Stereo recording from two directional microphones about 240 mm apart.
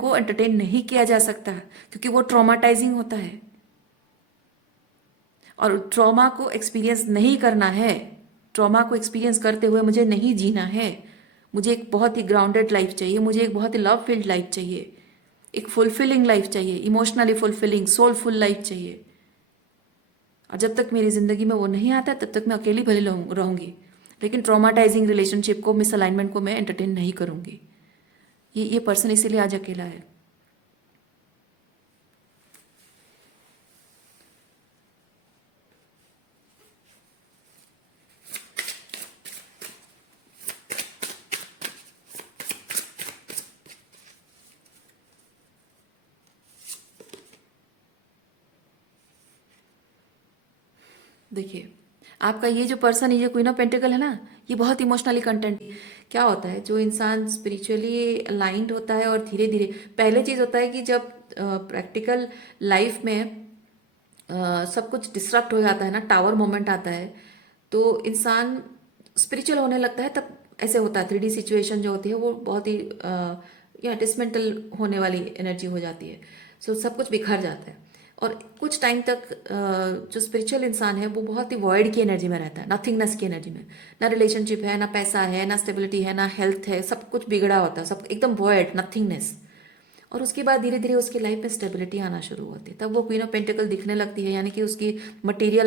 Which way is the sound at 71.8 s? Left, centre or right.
Right.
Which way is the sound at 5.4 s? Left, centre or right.
Right.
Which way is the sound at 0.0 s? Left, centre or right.
Right.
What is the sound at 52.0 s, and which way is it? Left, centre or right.
A woman's voice, right.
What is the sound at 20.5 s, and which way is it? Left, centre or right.
A woman's voice, right.